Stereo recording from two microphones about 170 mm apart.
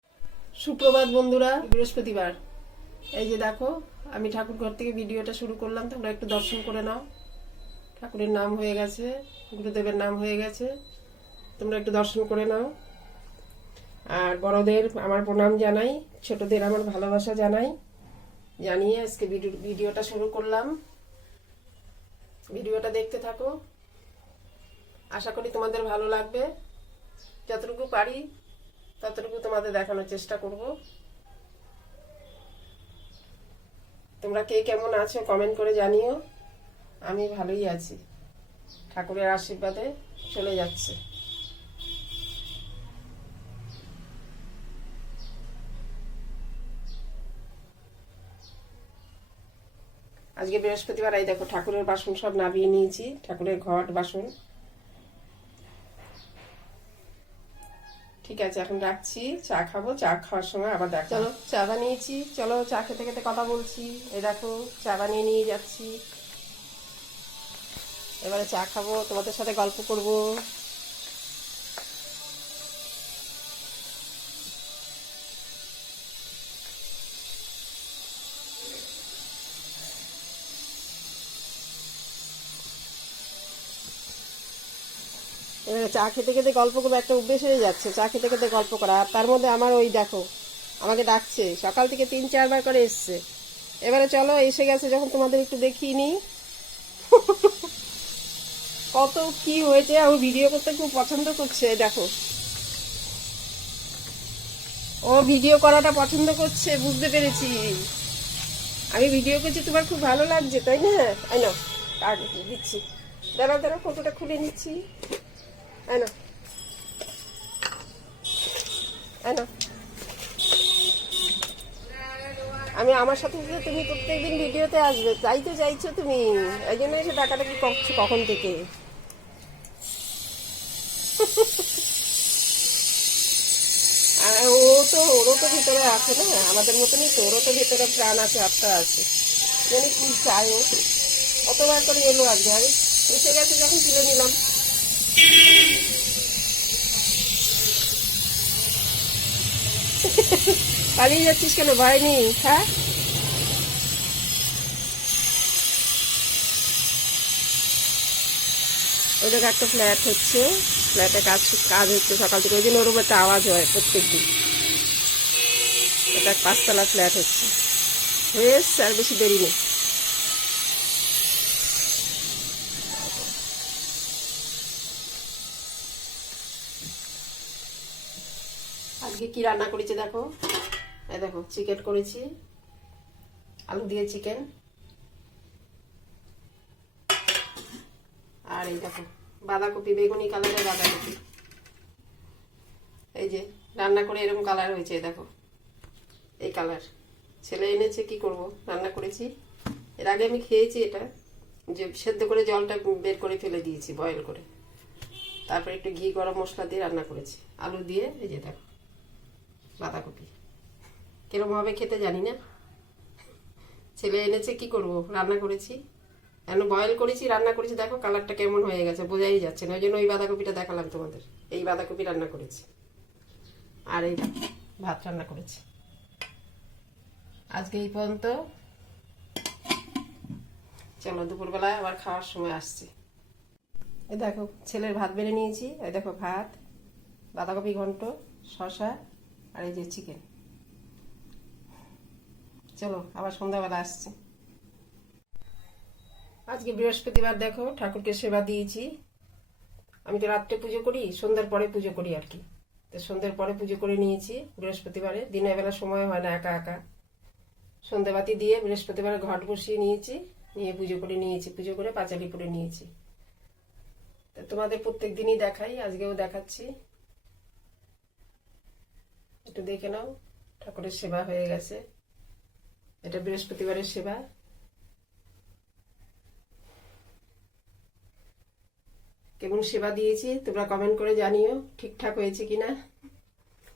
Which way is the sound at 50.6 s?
Centre (ahead or behind).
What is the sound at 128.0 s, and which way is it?
Speech, 15° right (ahead or behind).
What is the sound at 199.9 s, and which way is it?
Speech, centre (ahead or behind).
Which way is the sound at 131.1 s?
Centre (ahead or behind).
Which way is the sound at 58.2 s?
5° left (ahead or behind).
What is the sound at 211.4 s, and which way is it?
Speech, centre (ahead or behind).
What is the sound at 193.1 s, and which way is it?
Speech, centre (ahead or behind).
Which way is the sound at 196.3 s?
Centre (ahead or behind).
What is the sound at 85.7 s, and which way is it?
Speech, 15° right (ahead or behind).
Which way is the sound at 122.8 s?
5° right (ahead or behind).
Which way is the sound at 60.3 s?
5° left (ahead or behind).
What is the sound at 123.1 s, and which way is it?
Speech, 20° right (ahead or behind).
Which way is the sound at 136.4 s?
55° right (ahead or behind).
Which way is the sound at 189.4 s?
Centre (ahead or behind).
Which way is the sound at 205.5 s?
Centre (ahead or behind).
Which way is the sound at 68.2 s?
Centre (ahead or behind).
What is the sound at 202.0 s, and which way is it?
Speech, centre (ahead or behind).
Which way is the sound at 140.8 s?
60° right (ahead or behind).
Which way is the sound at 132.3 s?
55° right (ahead or behind).